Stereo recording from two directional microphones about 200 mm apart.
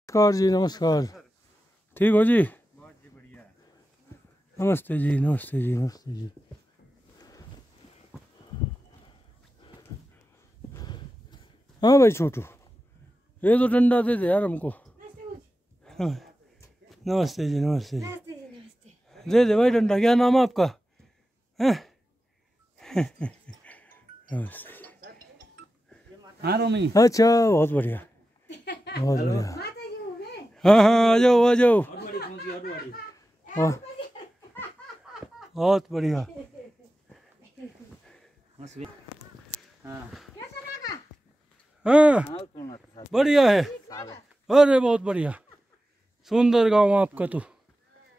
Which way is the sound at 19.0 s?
Centre (ahead or behind).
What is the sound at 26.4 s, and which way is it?
Speech, 55° right (ahead or behind).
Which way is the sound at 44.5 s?
5° right (ahead or behind).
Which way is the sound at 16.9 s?
Centre (ahead or behind).